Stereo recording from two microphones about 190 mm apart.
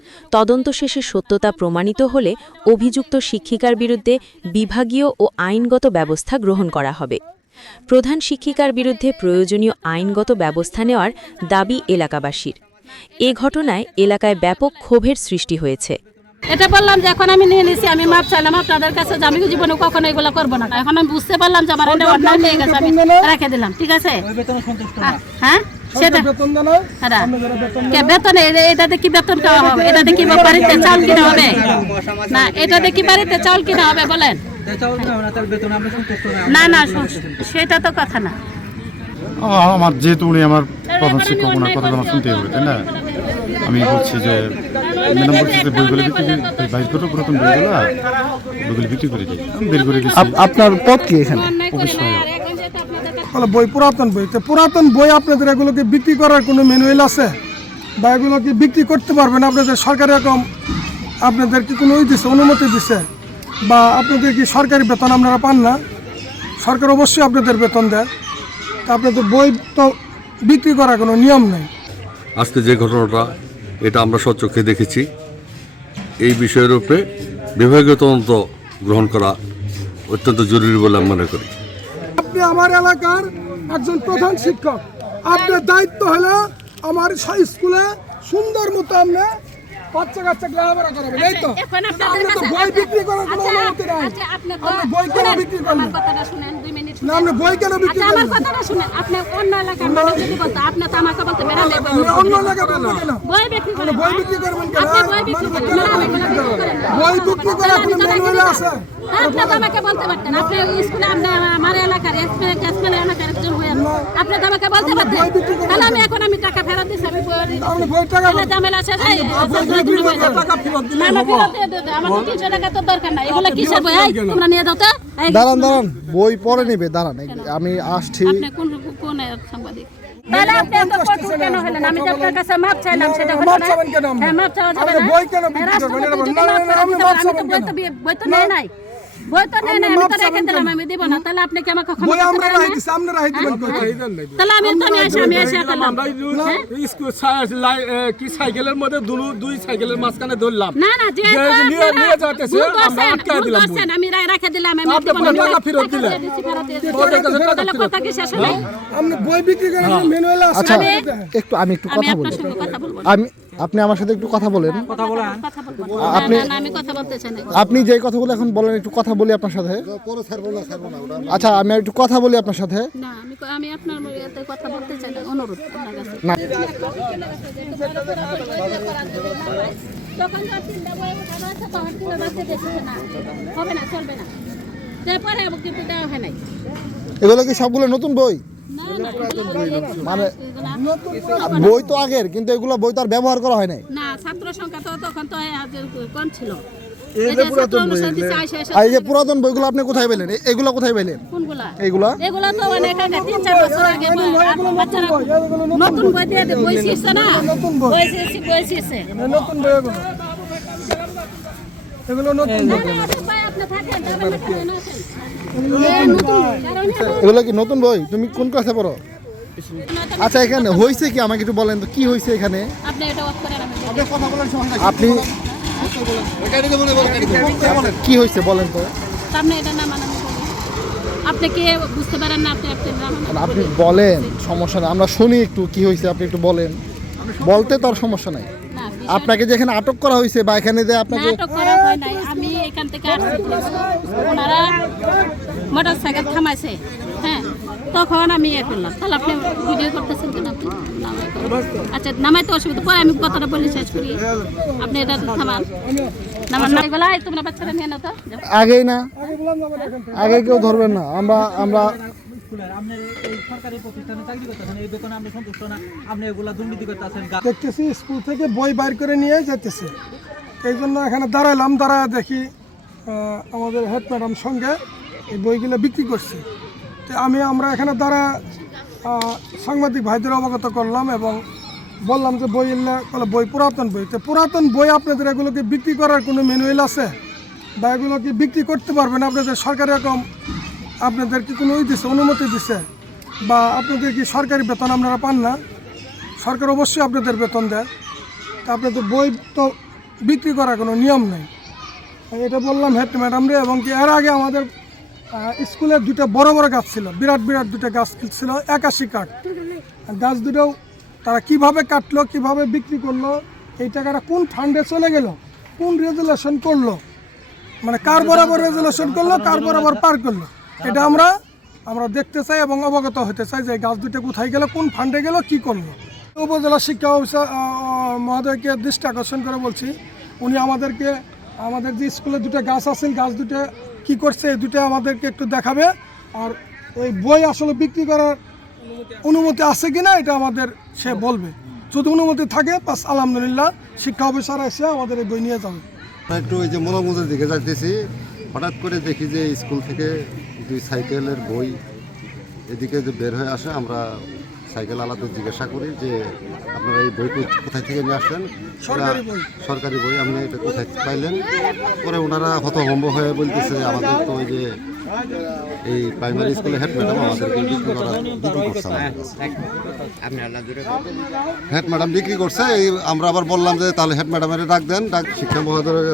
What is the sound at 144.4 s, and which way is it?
A man's voice, 70° left (ahead or behind).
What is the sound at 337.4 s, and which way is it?
Speech, 15° left (ahead or behind).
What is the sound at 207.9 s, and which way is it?
Speech, 35° left (ahead or behind).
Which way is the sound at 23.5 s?
30° left (ahead or behind).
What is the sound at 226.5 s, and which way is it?
A man's voice, 55° left (ahead or behind).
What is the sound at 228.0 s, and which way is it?
Speech, 5° left (ahead or behind).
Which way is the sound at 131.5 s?
10° left (ahead or behind).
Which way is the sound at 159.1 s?
50° right (ahead or behind).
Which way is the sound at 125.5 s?
35° left (ahead or behind).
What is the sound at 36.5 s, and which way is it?
A woman's voice, centre (ahead or behind).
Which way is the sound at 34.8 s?
60° left (ahead or behind).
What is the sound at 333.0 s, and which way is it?
Speech, 35° left (ahead or behind).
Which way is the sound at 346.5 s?
35° left (ahead or behind).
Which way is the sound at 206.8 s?
20° left (ahead or behind).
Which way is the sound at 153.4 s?
30° left (ahead or behind).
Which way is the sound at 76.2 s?
5° right (ahead or behind).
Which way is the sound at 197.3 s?
5° left (ahead or behind).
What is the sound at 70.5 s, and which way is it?
Speech, 10° left (ahead or behind).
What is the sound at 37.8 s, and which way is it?
A woman's voice, centre (ahead or behind).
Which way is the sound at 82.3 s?
15° right (ahead or behind).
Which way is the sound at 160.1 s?
65° right (ahead or behind).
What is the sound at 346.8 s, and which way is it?
Speech, 10° left (ahead or behind).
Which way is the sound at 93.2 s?
10° left (ahead or behind).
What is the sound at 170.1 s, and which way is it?
Speech, 25° right (ahead or behind).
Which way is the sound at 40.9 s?
85° left.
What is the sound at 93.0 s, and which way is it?
Speech, 10° right (ahead or behind).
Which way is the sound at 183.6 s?
60° right (ahead or behind).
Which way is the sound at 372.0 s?
5° right (ahead or behind).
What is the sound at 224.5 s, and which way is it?
Speech, 15° left (ahead or behind).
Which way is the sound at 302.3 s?
20° left (ahead or behind).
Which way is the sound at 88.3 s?
35° right (ahead or behind).